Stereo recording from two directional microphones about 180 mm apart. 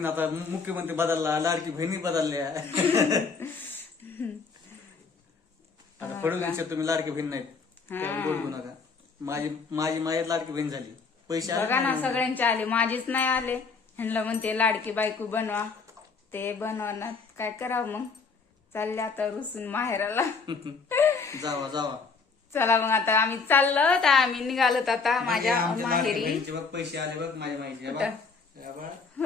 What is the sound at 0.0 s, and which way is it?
A man's voice, 10° right (ahead or behind).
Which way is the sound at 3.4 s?
10° left (ahead or behind).